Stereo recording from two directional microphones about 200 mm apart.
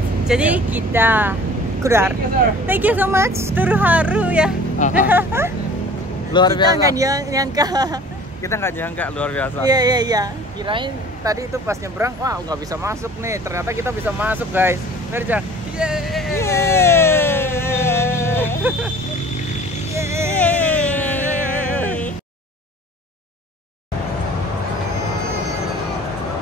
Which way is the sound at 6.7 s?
15° right (ahead or behind).